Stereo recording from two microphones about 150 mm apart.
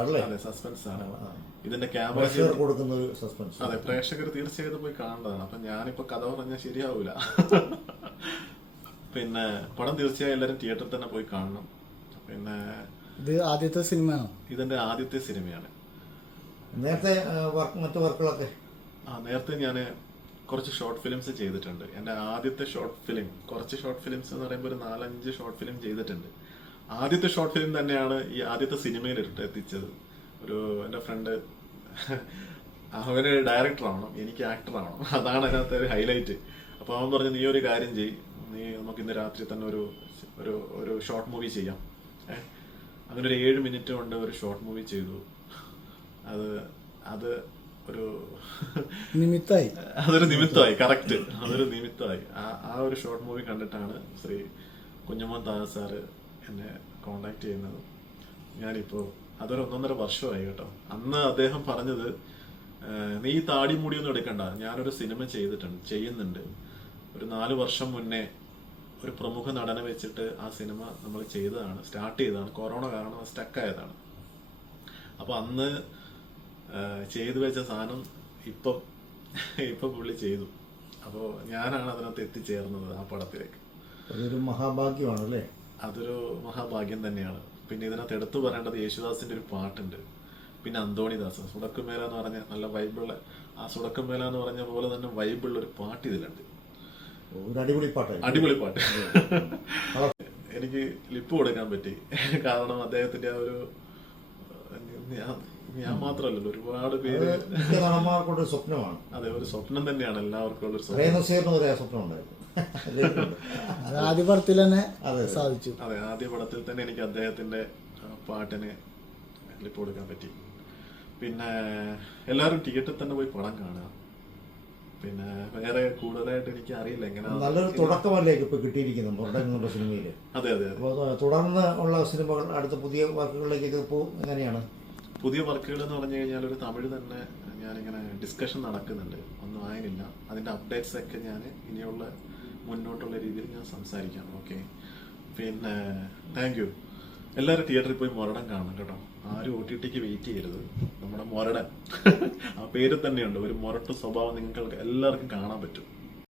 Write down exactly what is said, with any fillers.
അതെ, സസ്പെൻസ് ആണ്. ഇതിന്റെ ക്യാമറ കൊടുക്കുന്ന ഒരു സസ്പെൻസ്. അതെ, പ്രേക്ഷകർ തീർച്ചയായിട്ടും പോയി കാണേണ്ടതാണ്. അപ്പൊ ഞാനിപ്പോ കഥ പറഞ്ഞാൽ ശരിയാവൂല. പിന്നെ പടം തീർച്ചയായും എല്ലാവരും തിയേറ്ററിൽ തന്നെ പോയി കാണണം. പിന്നെ ഇത് ആദ്യത്തെ സിനിമയാണോ? ഇതെന്റെ ആദ്യത്തെ സിനിമയാണ്. നേരത്തെ മറ്റു വർക്കുകളൊക്കെ ആ നേരത്തെ ഞാൻ കുറച്ച് ഷോർട്ട് ഫിലിംസ് ചെയ്തിട്ടുണ്ട്. എന്റെ ആദ്യത്തെ ഷോർട്ട് ഫിലിം, കുറച്ച് ഷോർട്ട് ഫിലിംസ് എന്ന് പറയുമ്പോൾ ഒരു നാലഞ്ച് ഷോർട്ട് ഫിലിം ചെയ്തിട്ടുണ്ട്. ആദ്യത്തെ ഷോർട്ട് ഫിലിം തന്നെയാണ് ഈ ആദ്യത്തെ സിനിമയിൽ എത്തിച്ചത്. ഒരു എന്റെ ഫ്രണ്ട്, അവന് ഡയറക്ടർ ആവണം, എനിക്ക് ആക്ടർ ആവണം, അതാണ് അതിനകത്ത് ഒരു ഹൈലൈറ്റ്. അപ്പൊ അവൻ പറഞ്ഞു, നീ ഒരു കാര്യം ചെയ്യ്, നീ നമുക്ക് ഇന്ന് രാത്രി തന്നെ ഒരു ഒരു ഒരു ഷോർട്ട് മൂവി ചെയ്യാം. ഏഹ് അങ്ങനെ ഒരു ഏഴ് മിനിറ്റ് കൊണ്ട് ഒരു ഷോർട്ട് മൂവി ചെയ്തു. അത് അത് ഒരു നിമിത്തമായി അതൊരു നിമിത്തമായി കറക്റ്റ് അതൊരു നിമിത്തമായി ആ ഒരു ഷോർട്ട് മൂവി കണ്ടിട്ടാണ് ശ്രീ കുഞ്ഞുമോൻ താഴ സാറ് എന്നെ കോണ്ടാക്ട് ചെയ്യുന്നത്. ഞാനിപ്പോ അതൊരു ഒന്നൊന്നര വർഷമായി കേട്ടോ. അന്ന് അദ്ദേഹം പറഞ്ഞത്, നീ താടി മൂടിയൊന്നും എടുക്കണ്ട, ഞാനൊരു സിനിമ ചെയ്തിട്ടുണ്ട് ചെയ്യുന്നുണ്ട് ഒരു നാല് വർഷം മുന്നേ ഒരു പ്രമുഖ നടനെ വെച്ചിട്ട് ആ സിനിമ നമ്മൾ ചെയ്തതാണ്, സ്റ്റാർട്ട് ചെയ്തതാണ്. കൊറോണ കാരണം സ്റ്റക്കായതാണ്. അപ്പൊ അന്ന് ചെയ്തു വെച്ച സാധനം ഇപ്പം ഇപ്പൊ പുള്ളി ചെയ്തു. അപ്പോ ഞാനാണ് അതിനകത്ത് എത്തിച്ചേർന്നത് ആ പടത്തിലേക്ക്. അതൊരു മഹാഭാഗ്യമാണ് അല്ലേ? അതൊരു മഹാഭാഗ്യം തന്നെയാണ്. പിന്നെ ഇതിനകത്ത് എടുത്തു പറയേണ്ടത് യേശുദാസിന്റെ ഒരു പാട്ടുണ്ട്, പിന്നെ അന്തോണിദാസ് സുടക്കുമേല എന്ന് പറഞ്ഞ നല്ല വൈബിളുള്ള, ആ സുടക്കുമേല എന്ന് പറഞ്ഞ പോലെ തന്നെ വൈബിളുള്ള ഒരു പാട്ട് ഇതിലുണ്ട്. അടിപൊളി പാട്ട് അടിപൊളി പാട്ട് എനിക്ക് ലിപ്പ് കൊടുക്കാൻ പറ്റി. കാരണം അദ്ദേഹത്തിന്റെ ആ ഒരു, ഞാൻ മാത്രമല്ലല്ലോ, ഒരുപാട് പേര് നടന്മാർക്കുള്ള സ്വപ്നമാണ്. അതെ, ഒരു സ്വപ്നം തന്നെയാണ് എല്ലാവർക്കും ഉള്ള സ്വപ്നം ഉണ്ടായിരുന്നു. ആദ്യ പടത്തിൽ തന്നെ സാധിച്ചു. അതെ, ആദ്യ പടത്തിൽ തന്നെ എനിക്ക് അദ്ദേഹത്തിന്റെ പാട്ടിന് ലിപ്പ് കൊടുക്കാൻ പറ്റി. പിന്നെ എല്ലാവരും തിയേറ്ററിൽ തന്നെ പോയി പടം കാണുക. പിന്നെ വേറെ കൂടുതലായിട്ട് എനിക്ക് അറിയില്ല എങ്ങനെ. നല്ലൊരു തുടക്കമല്ലേ ഇപ്പൊ കിട്ടിയിരിക്കുന്നത് സിനിമയില്. അതെ അതെ. തുടർന്ന് ഉള്ള സിനിമകൾ, അടുത്ത പുതിയ വർക്കുകളിലേക്ക് ഇപ്പോൾ എങ്ങനെയാണ്? പുതിയ വർക്കുകൾ എന്ന് പറഞ്ഞു കഴിഞ്ഞാൽ ഒരു തമിഴ് തന്നെ ഞാനിങ്ങനെ ഡിസ്കഷൻ നടക്കുന്നുണ്ട്, ഒന്നും ആയില്ല. അതിന്റെ അപ്ഡേറ്റ്സ് ഒക്കെ ഞാൻ ഇനിയുള്ള മുന്നോട്ടുള്ള രീതിയിൽ ഞാൻ സംസാരിക്കാം. ഓക്കെ, പിന്നെ താങ്ക് യു. എല്ലാവരും തിയേറ്ററിൽ പോയി മൊരടൻ കാണണം കേട്ടോ. ആരും ഒ ടി ടിക്ക് വെയിറ്റ് ചെയ്യരുത്. നമ്മുടെ മൊരടൻ ആ പേര് തന്നെയുണ്ട്, ഒരു മൊരട്ട് സ്വഭാവം നിങ്ങൾക്ക് എല്ലാവർക്കും കാണാൻ പറ്റും.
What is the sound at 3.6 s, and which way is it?
Speech, 10° left (ahead or behind).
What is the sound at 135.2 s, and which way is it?
A man's voice, centre (ahead or behind).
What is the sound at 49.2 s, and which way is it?
Speech, 10° left (ahead or behind).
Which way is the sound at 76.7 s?
10° left (ahead or behind).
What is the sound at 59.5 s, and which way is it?
Speech, 10° left (ahead or behind).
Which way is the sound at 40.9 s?
10° left (ahead or behind).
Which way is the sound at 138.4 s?
Centre (ahead or behind).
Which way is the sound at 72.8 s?
10° left (ahead or behind).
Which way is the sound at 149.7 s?
5° left (ahead or behind).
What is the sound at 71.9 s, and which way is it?
Speech, 5° right (ahead or behind).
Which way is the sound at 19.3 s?
5° left (ahead or behind).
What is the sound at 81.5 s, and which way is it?
Speech, 5° left (ahead or behind).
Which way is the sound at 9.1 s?
5° left (ahead or behind).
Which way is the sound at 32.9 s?
10° left (ahead or behind).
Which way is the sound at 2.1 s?
35° right (ahead or behind).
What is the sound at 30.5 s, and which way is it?
Speech, 10° left (ahead or behind).